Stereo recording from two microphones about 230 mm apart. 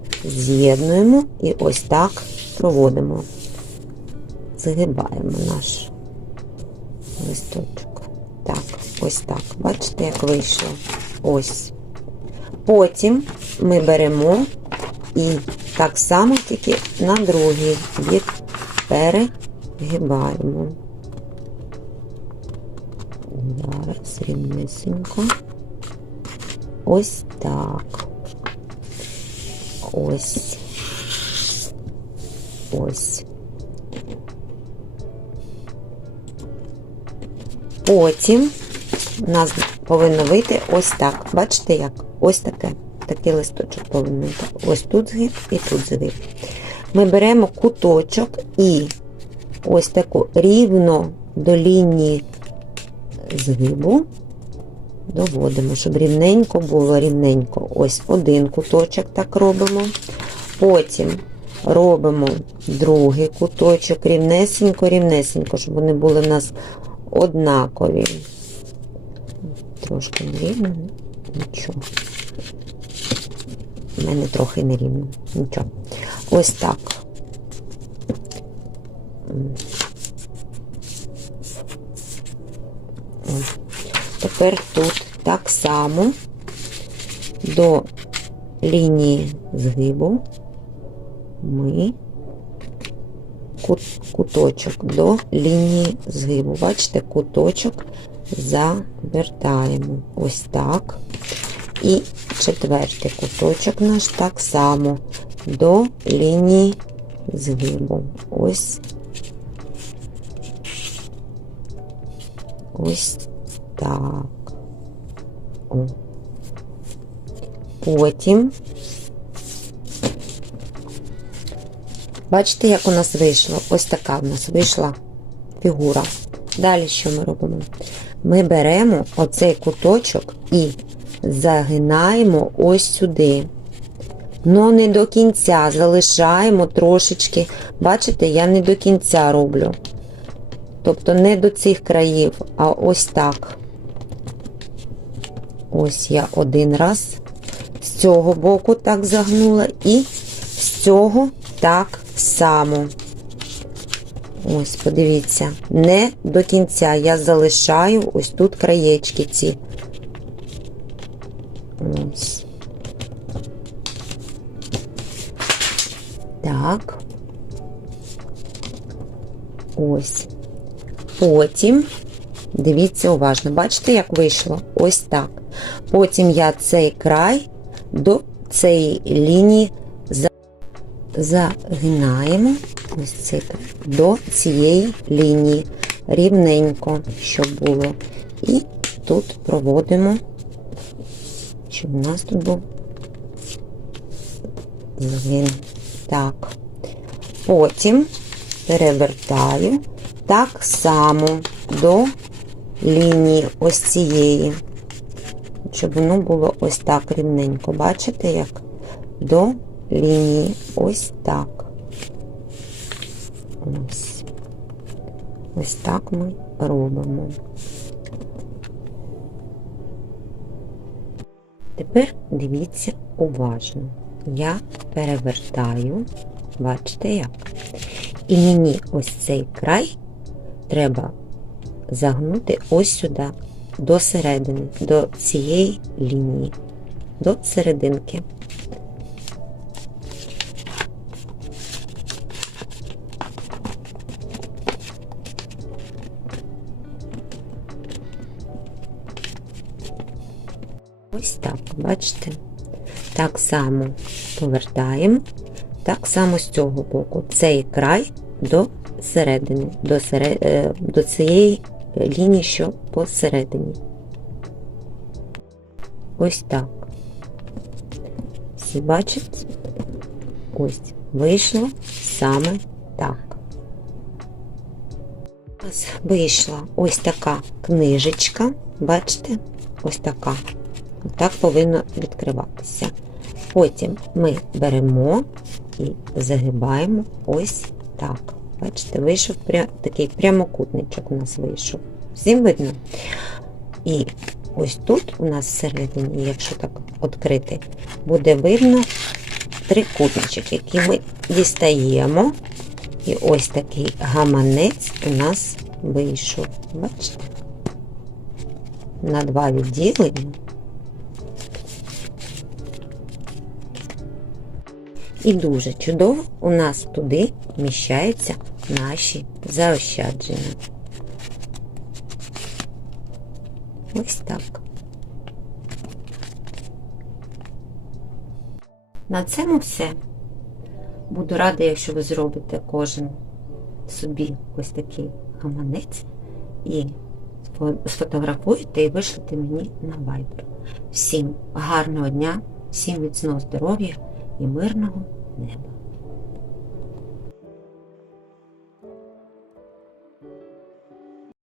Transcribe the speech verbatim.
з'єднуємо і ось так проводимо. Згибаємо наш листочок. Так, ось так. Бачите, як вийшло? Ось. Потім ми беремо і так само тільки на другий бік перегибаємо. Зараз рівнесенько. Ось так. Ось. Ось. Потім у нас повинно вийти ось так. Бачите як? Ось таке. Такий листочок повинен бути. Ось тут згиб і тут згиб. Ми беремо куточок і ось таку рівно до лінії згибу доводимо, щоб рівненько було, рівненько. Ось один куточок так робимо. Потім робимо другий куточок, рівнесенько, рівнесенько, щоб вони були в нас однакові. Трошки нерівно, нічого. У мене трохи нерівно, нічого. Ось так. Тепер тут так само до лінії згибу ми куточок до лінії згибу. Бачите, куточок завертаємо ось так. І четвертий куточок наш так само до лінії згибу. Ось. Ось так. О. Потім, бачите, як у нас вийшло? Ось така у нас вийшла фігура. Далі що ми робимо? Ми беремо оцей куточок і загинаємо ось сюди. Но не до кінця, залишаємо трошечки. Бачите, я не до кінця роблю. Тобто не до цих країв, а ось так. Ось я один раз з цього боку так загнула і з цього так само. Ось, подивіться, не до кінця. Я залишаю ось тут краєчки ці. Ось. Так. Ось. Потім, дивіться уважно, бачите, як вийшло? Ось так. Потім я цей край до цієї лінії загинаємо, ось цей край, до цієї лінії, рівненько, щоб було. І тут проводимо Щоб у нас тут був згин. Так. Потім перевертаю так само до лінії ось цієї, щоб воно було ось так рівненько. Бачите, як? До лінії ось так. Ось. Ось так ми робимо. Тепер дивіться уважно. Я перевертаю, бачите як? І мені ось цей край треба загнути ось сюди, до середини, до цієї лінії, до серединки. Ось так, бачите? Так само повертаємо, так само з цього боку, цей край до середини, до, серед... до цієї лінії, що посередині. Ось так. Всі бачите? Ось, вийшло саме так. У нас вийшла ось така книжечка, бачите? Ось така. Так повинно відкриватися. Потім ми беремо і загибаємо ось так. Бачите, вийшов пря... такий прямокутничок у нас вийшов. Всім видно? І ось тут у нас всередині, якщо так відкрити, буде видно трикутничок, який ми дістаємо. І ось такий гаманець у нас вийшов. Бачите? На два відділення. І дуже чудово у нас туди вміщаються наші заощадження. Ось так. На цьому все. Буду рада, якщо ви зробите кожен собі ось такий гаманець і сфотографуєте і вишлете мені на Viber. Всім гарного дня, всім міцного здоров'я і мирного неба.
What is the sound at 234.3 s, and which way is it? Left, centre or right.
Speech, centre.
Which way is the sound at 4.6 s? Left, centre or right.
Centre.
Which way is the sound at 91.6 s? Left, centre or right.
Right.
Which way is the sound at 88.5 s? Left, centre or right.
Centre.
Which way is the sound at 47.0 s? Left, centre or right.
Centre.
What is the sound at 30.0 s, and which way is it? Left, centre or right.
Speech, centre.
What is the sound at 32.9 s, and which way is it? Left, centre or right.
Speech, centre.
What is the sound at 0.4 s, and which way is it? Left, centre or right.
Speech, centre.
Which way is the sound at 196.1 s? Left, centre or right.
Centre.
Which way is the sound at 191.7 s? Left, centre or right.
Centre.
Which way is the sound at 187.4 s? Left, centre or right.
Centre.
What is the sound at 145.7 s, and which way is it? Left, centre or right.
A woman's voice, centre.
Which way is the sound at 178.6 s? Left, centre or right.
Centre.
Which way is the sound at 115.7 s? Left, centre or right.
Centre.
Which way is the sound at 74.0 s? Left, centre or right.
Centre.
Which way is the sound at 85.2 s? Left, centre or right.
Right.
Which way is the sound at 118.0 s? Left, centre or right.
Centre.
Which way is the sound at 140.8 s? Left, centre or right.
Centre.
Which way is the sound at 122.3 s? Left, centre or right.
Centre.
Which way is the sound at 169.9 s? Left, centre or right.
Centre.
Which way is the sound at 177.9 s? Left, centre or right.
Centre.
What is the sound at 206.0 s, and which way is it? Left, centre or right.
Speech, centre.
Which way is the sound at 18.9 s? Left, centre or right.
Centre.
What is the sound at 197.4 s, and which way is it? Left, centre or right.
Speech, centre.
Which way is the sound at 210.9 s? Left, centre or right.
Centre.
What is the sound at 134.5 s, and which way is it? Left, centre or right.
Speech, centre.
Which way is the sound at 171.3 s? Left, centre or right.
Right.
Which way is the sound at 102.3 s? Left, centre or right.
Centre.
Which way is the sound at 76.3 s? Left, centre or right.
Centre.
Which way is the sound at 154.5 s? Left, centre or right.
Centre.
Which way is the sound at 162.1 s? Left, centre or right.
Centre.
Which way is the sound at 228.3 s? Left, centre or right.
Centre.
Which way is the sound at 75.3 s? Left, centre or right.
Centre.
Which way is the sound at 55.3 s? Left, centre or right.
Centre.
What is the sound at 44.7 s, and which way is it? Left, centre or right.
Speech, centre.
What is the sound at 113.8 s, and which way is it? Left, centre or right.
Speech, centre.